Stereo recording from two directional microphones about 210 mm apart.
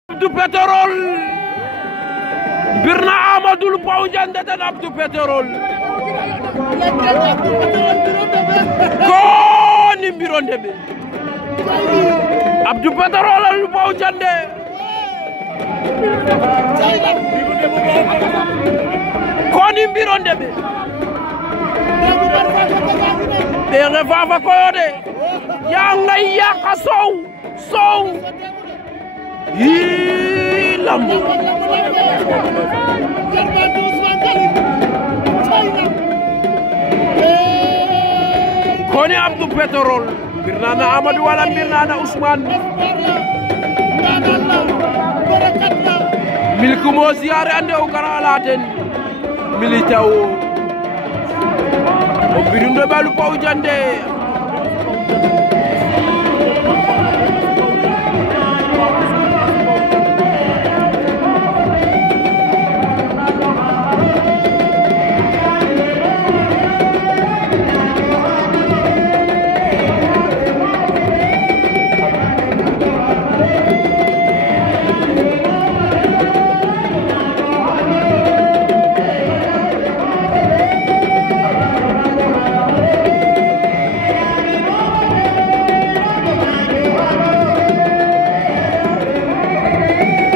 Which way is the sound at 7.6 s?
60° right (ahead or behind).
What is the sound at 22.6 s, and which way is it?
Chatter, 50° right (ahead or behind).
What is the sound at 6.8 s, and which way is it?
Speech, 50° right (ahead or behind).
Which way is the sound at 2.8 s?
5° left (ahead or behind).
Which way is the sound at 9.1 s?
Centre (ahead or behind).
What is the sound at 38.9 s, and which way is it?
Speech, 5° left (ahead or behind).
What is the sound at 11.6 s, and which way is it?
Speech, 50° right (ahead or behind).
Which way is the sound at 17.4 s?
30° right (ahead or behind).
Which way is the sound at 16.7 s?
55° right (ahead or behind).